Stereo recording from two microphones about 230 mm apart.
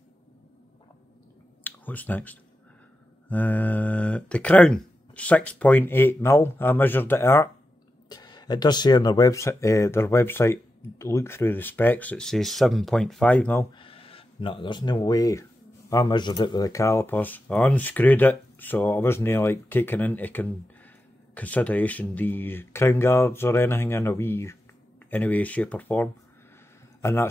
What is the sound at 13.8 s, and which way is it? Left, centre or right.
Speech, left.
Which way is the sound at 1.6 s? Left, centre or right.
Centre.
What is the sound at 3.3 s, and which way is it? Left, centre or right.
Speech, centre.